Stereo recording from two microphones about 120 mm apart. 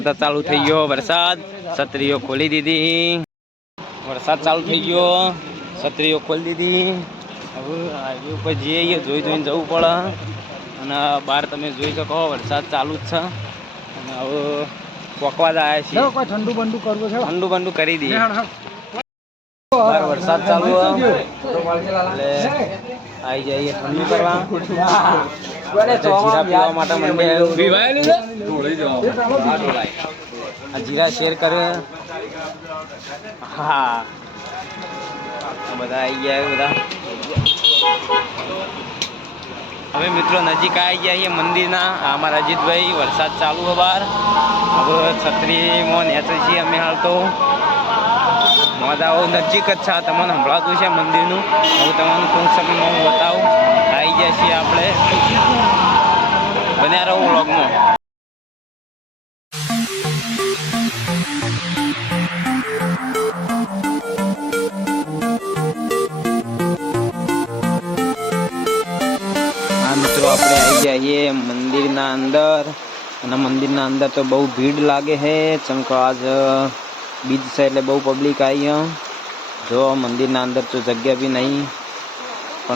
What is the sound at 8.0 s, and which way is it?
A man's voice, 20° right (ahead or behind).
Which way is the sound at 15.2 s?
25° right (ahead or behind).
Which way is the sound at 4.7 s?
65° right (ahead or behind).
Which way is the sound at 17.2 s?
25° right (ahead or behind).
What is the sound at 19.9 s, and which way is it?
A man's voice, 20° right (ahead or behind).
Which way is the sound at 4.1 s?
25° right (ahead or behind).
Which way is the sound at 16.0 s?
35° left (ahead or behind).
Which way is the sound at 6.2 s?
30° right (ahead or behind).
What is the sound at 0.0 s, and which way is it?
A man's voice, 10° right (ahead or behind).